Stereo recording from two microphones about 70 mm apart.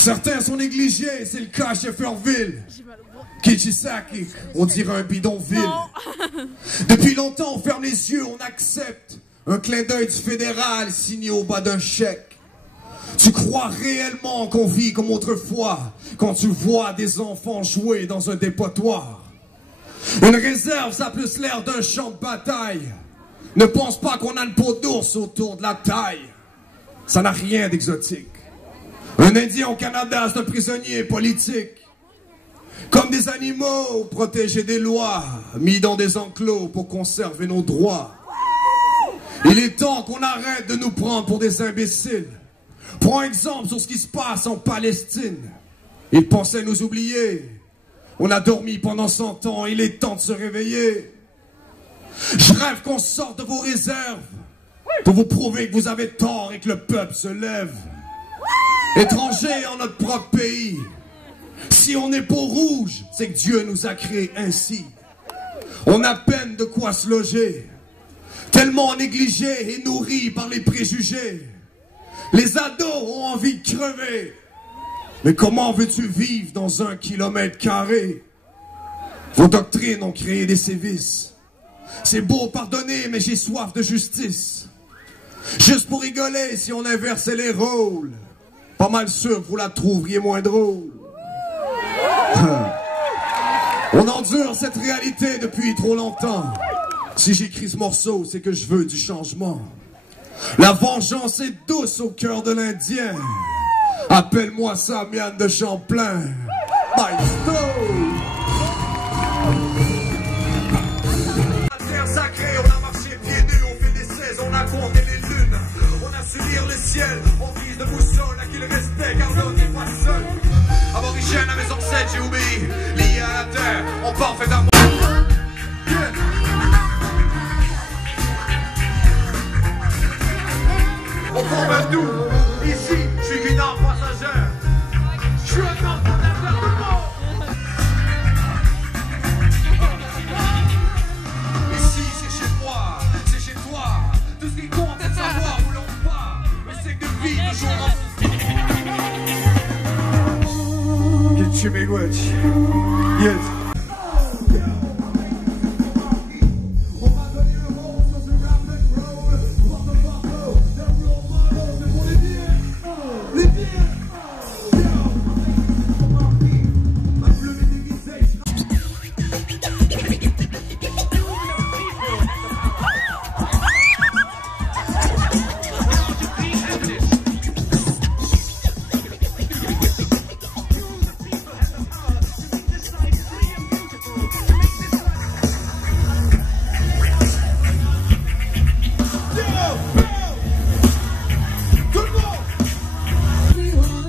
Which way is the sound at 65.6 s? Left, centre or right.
Left.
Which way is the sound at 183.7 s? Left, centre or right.
Left.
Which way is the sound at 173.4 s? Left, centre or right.
Left.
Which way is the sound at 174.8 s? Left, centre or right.
Left.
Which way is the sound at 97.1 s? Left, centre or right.
Centre.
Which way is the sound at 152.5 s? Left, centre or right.
Centre.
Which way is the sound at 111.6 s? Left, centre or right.
Left.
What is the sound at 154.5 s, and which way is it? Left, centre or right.
Music, right.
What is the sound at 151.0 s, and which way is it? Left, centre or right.
Music, centre.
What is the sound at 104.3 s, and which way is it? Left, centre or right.
Speech, left.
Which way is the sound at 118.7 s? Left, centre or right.
Left.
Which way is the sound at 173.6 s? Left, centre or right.
Centre.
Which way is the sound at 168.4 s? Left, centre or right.
Left.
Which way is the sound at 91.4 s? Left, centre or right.
Right.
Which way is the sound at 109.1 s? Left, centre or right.
Centre.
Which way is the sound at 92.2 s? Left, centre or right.
Centre.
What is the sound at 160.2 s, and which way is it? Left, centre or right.
Music, right.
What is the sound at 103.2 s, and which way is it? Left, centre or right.
Police car, right.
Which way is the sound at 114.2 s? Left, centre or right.
Left.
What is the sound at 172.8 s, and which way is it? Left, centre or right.
Music, centre.